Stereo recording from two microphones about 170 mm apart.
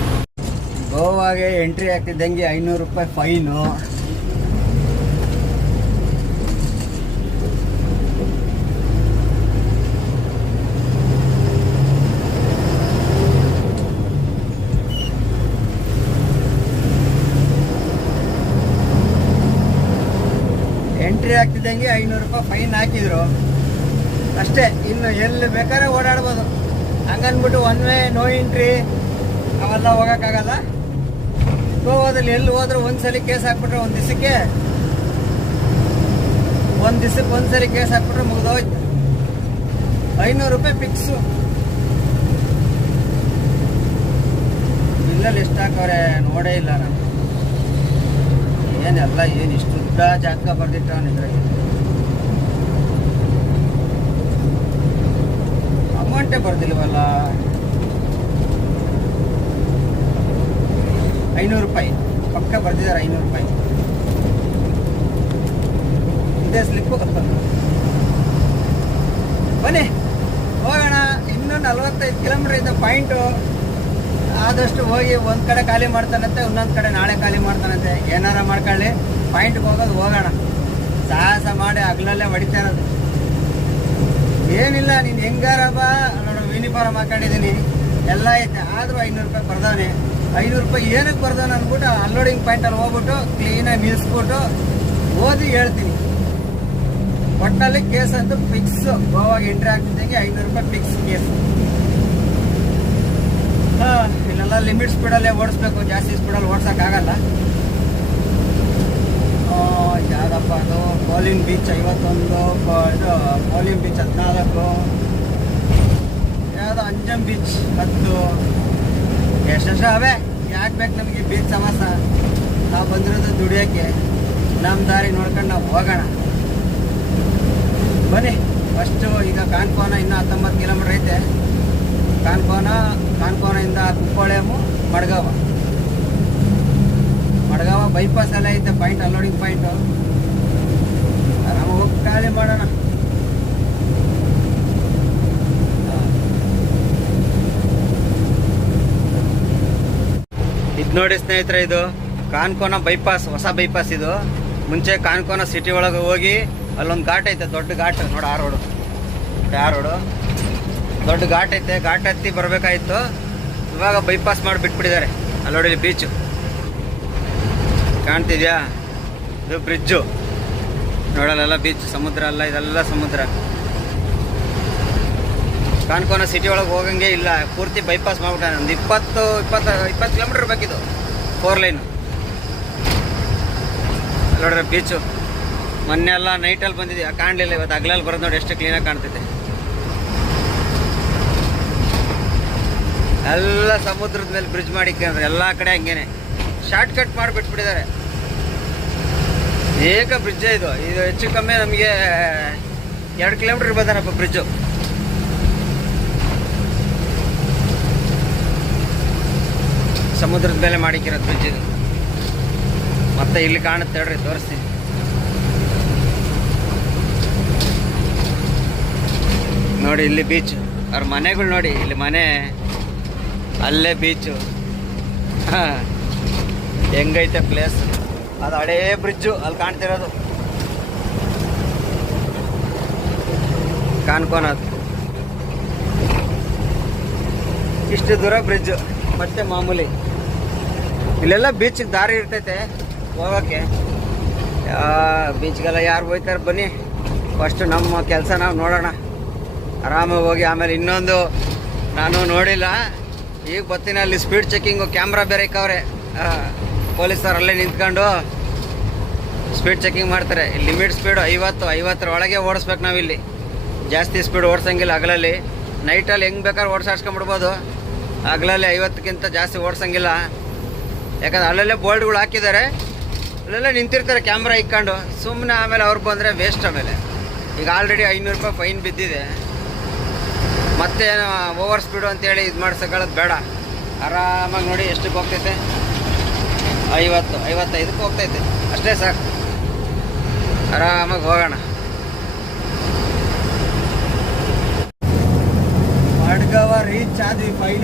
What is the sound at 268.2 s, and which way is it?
Speech, 15° left (ahead or behind).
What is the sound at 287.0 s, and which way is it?
Speech, 5° left (ahead or behind).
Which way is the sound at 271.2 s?
10° left (ahead or behind).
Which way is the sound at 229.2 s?
Centre (ahead or behind).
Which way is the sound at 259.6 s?
5° left (ahead or behind).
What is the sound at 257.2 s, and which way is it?
Speech, 10° left (ahead or behind).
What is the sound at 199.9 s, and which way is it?
Speech, 5° left (ahead or behind).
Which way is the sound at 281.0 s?
5° left (ahead or behind).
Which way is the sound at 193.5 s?
5° left (ahead or behind).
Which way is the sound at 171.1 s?
5° left (ahead or behind).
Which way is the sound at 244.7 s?
10° left (ahead or behind).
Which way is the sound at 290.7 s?
5° left (ahead or behind).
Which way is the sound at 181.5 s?
5° left (ahead or behind).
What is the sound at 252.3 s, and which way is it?
Speech, 5° left (ahead or behind).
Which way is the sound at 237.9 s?
10° left (ahead or behind).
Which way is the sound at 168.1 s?
5° left (ahead or behind).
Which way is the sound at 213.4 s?
5° left (ahead or behind).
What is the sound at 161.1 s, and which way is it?
Speech, 25° left (ahead or behind).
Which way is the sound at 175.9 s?
5° left (ahead or behind).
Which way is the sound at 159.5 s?
10° left (ahead or behind).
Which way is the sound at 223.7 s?
15° left (ahead or behind).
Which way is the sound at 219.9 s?
10° left (ahead or behind).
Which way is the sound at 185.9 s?
5° left (ahead or behind).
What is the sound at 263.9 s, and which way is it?
Speech, centre (ahead or behind).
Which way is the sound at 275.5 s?
10° left (ahead or behind).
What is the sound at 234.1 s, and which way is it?
Speech, 5° left (ahead or behind).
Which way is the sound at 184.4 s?
10° left (ahead or behind).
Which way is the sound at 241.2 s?
15° left (ahead or behind).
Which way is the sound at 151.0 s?
10° left (ahead or behind).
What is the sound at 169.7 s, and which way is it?
Speech, 5° left (ahead or behind).